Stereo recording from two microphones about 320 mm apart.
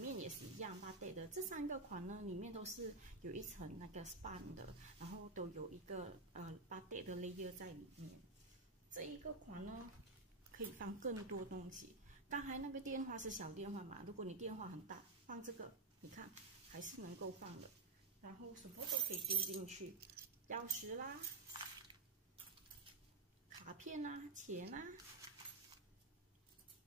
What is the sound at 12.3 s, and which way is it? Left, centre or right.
A woman's voice, right.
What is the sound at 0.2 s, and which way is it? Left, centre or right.
A woman's voice, right.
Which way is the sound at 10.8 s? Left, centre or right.
Right.